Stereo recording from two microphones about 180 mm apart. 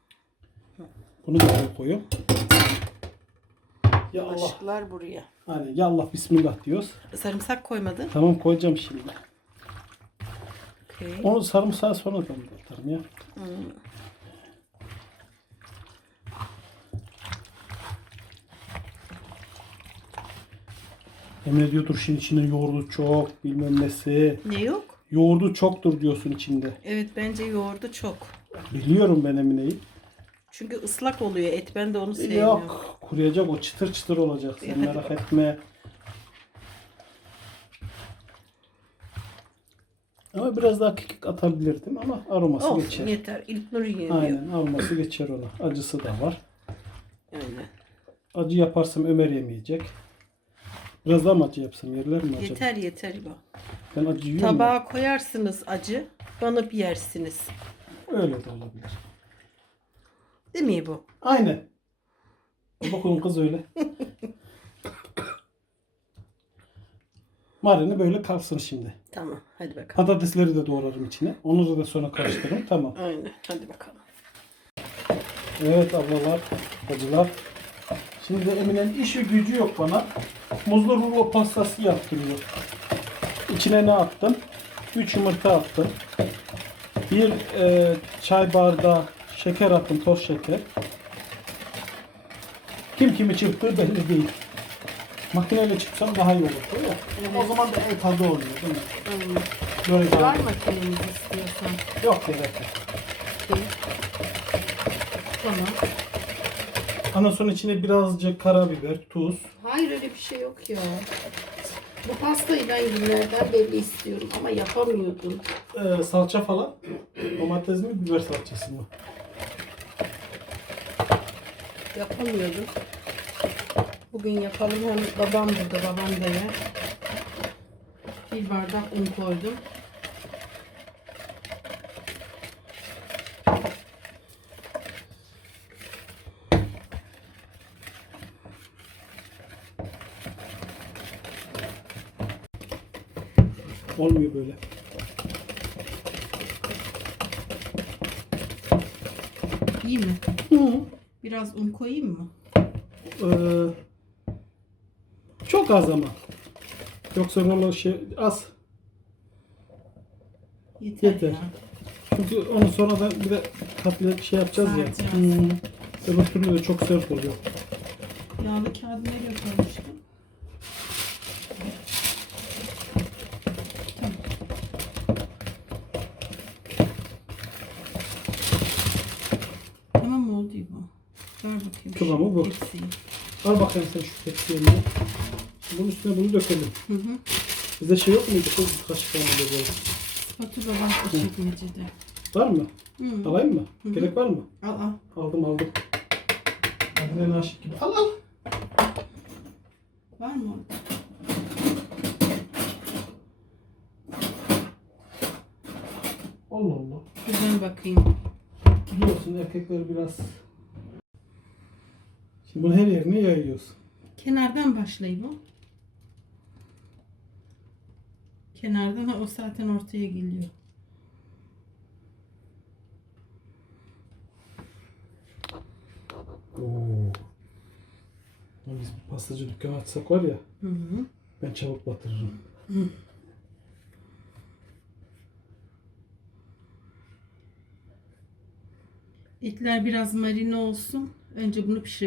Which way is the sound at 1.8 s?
35° left (ahead or behind).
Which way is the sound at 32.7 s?
30° left (ahead or behind).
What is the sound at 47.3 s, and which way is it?
Speech, 5° right (ahead or behind).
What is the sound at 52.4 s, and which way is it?
Speech, 5° right (ahead or behind).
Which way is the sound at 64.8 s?
10° right (ahead or behind).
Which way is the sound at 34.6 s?
Centre (ahead or behind).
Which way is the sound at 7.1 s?
Centre (ahead or behind).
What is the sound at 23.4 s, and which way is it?
Speech, 30° left (ahead or behind).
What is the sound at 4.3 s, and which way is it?
Speech, 15° right (ahead or behind).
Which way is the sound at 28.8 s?
25° left (ahead or behind).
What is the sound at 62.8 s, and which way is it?
Speech, 5° left (ahead or behind).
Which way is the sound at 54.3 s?
5° right (ahead or behind).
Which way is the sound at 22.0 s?
25° left (ahead or behind).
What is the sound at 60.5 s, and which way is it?
Speech, centre (ahead or behind).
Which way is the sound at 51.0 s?
35° left (ahead or behind).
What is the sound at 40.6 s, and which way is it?
Speech, 30° left (ahead or behind).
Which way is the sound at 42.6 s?
5° right (ahead or behind).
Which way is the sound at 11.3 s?
25° left (ahead or behind).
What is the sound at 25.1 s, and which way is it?
Speech, 30° left (ahead or behind).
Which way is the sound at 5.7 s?
35° left (ahead or behind).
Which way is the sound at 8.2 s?
30° left (ahead or behind).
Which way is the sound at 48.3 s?
30° left (ahead or behind).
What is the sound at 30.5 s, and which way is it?
Speech, centre (ahead or behind).